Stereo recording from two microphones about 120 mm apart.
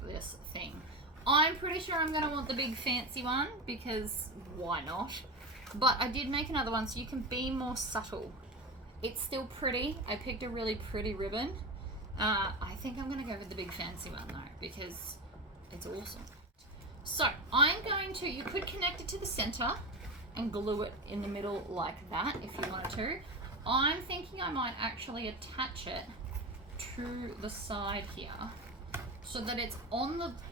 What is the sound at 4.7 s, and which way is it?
A woman's voice, 40° right (ahead or behind).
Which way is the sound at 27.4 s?
45° right (ahead or behind).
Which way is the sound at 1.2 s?
45° right (ahead or behind).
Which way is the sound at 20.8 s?
45° right (ahead or behind).